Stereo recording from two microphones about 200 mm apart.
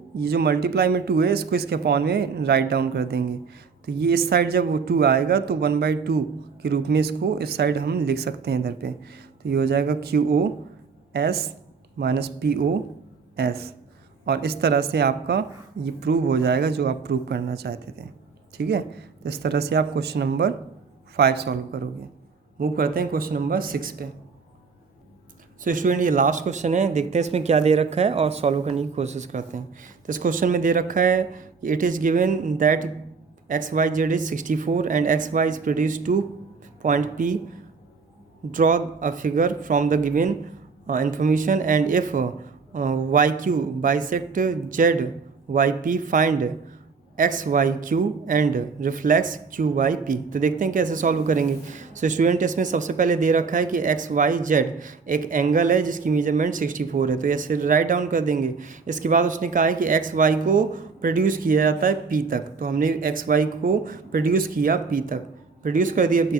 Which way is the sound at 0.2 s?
50° right (ahead or behind).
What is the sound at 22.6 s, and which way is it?
Speech, 45° right (ahead or behind).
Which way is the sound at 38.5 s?
40° right (ahead or behind).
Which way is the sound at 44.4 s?
40° right (ahead or behind).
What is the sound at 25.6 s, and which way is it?
Speech, 40° right (ahead or behind).